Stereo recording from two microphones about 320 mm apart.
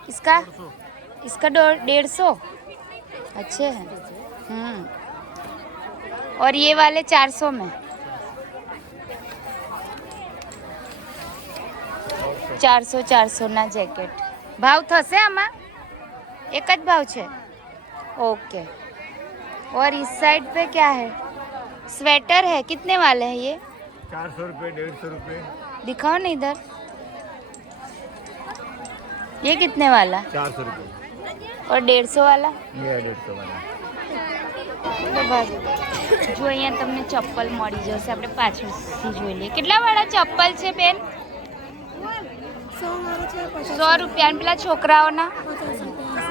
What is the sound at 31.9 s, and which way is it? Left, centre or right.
A woman's voice, right.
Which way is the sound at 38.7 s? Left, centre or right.
Centre.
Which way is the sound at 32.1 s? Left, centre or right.
Centre.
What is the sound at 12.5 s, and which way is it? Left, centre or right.
A woman's voice, centre.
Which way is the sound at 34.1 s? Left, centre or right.
Right.